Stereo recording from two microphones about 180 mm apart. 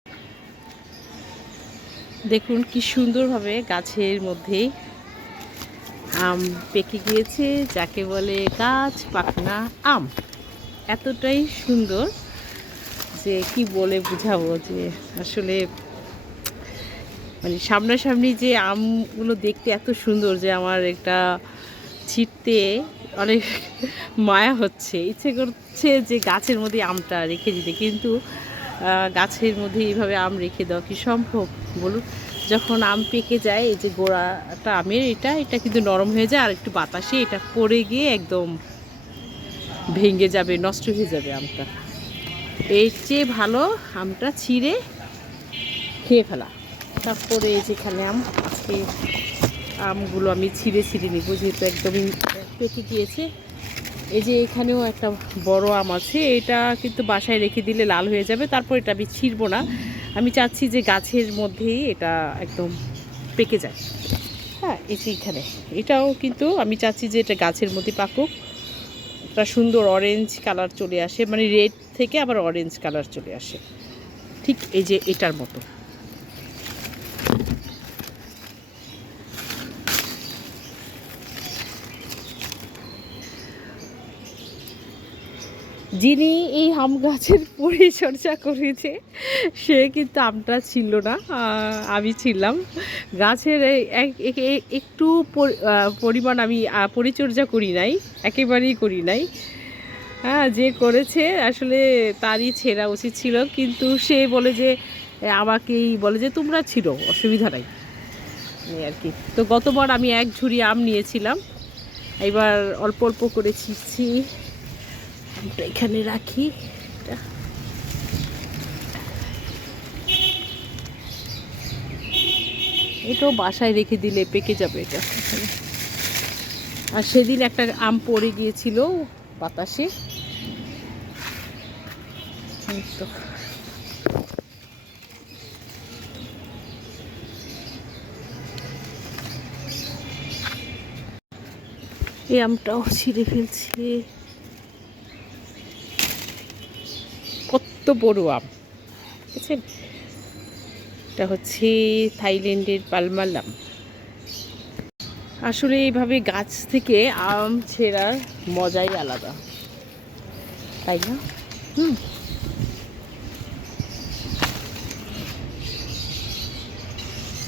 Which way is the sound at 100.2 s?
10° left (ahead or behind).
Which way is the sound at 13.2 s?
10° left (ahead or behind).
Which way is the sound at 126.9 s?
25° left (ahead or behind).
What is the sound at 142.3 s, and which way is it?
Speech, 10° left (ahead or behind).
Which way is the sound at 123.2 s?
5° left (ahead or behind).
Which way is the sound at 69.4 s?
Centre (ahead or behind).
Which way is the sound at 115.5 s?
15° left (ahead or behind).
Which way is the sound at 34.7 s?
Centre (ahead or behind).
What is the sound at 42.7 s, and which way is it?
Speech, centre (ahead or behind).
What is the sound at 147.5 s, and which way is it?
Speech, centre (ahead or behind).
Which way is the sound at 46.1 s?
25° left (ahead or behind).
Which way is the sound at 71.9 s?
Centre (ahead or behind).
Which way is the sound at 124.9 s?
65° right (ahead or behind).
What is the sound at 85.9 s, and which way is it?
A child's voice, 10° left (ahead or behind).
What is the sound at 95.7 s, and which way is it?
Speech, 15° left (ahead or behind).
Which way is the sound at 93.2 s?
10° left (ahead or behind).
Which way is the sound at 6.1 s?
5° left (ahead or behind).